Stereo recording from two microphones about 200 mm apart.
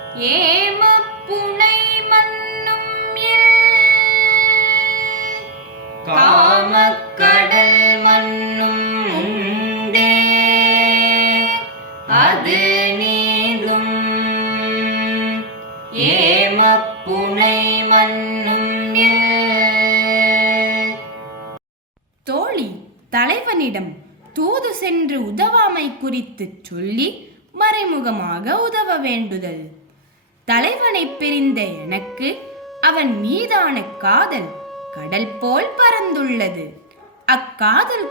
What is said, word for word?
ஏமப்புனை மன்னும் காமக்கடல் மன்னும் உண்டே அது நீதும் ஏமப்புனை மன்னும் தோழி தலைவனிடம் தூது சென்று உதவாமை குறித்து சொல்லி மறைமுகமாக உதவ வேண்டுதல். தலைவனை பிரிந்த எனக்கு அவன் மீதான காதல் கடல் போல் பறந்துள்ளது. அக்காதல்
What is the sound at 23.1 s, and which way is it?
A woman's voice, 45° right (ahead or behind).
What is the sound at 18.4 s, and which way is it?
Music, 45° right (ahead or behind).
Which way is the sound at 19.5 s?
45° right (ahead or behind).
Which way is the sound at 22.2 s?
50° right (ahead or behind).